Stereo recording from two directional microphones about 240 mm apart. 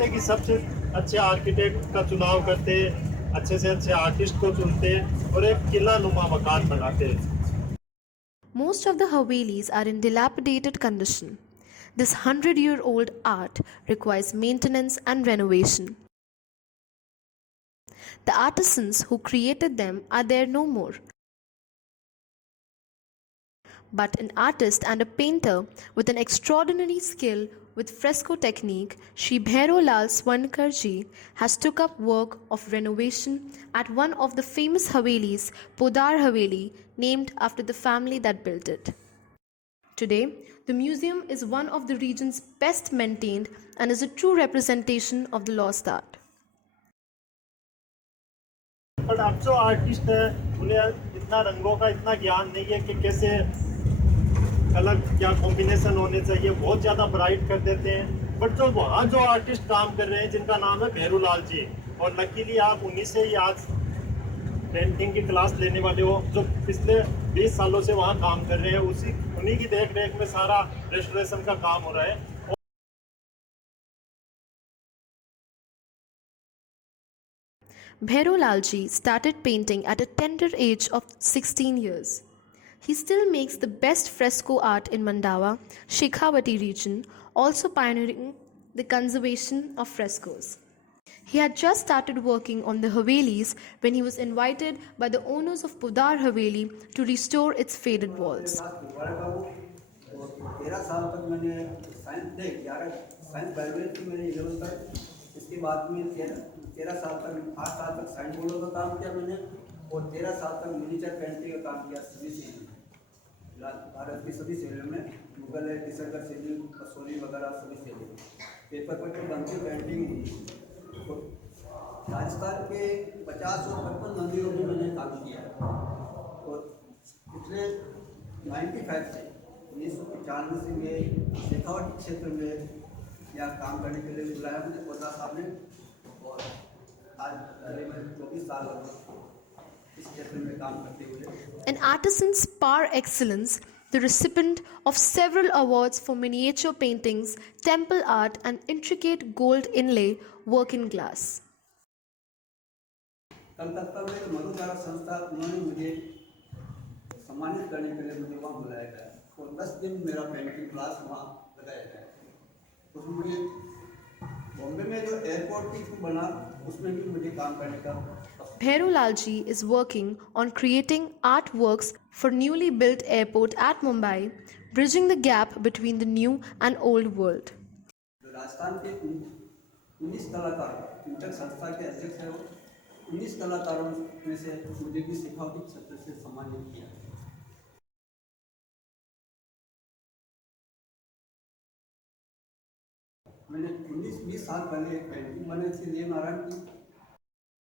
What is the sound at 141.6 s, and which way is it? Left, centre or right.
A woman's voice, left.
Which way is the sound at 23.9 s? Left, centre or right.
Left.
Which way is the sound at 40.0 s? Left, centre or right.
Left.